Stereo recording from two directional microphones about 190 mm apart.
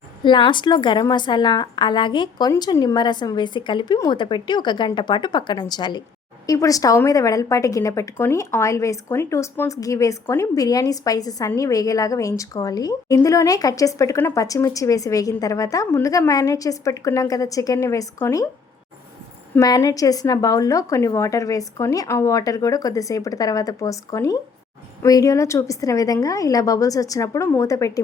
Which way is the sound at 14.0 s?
15° left (ahead or behind).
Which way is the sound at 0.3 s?
25° left (ahead or behind).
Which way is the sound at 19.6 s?
20° left (ahead or behind).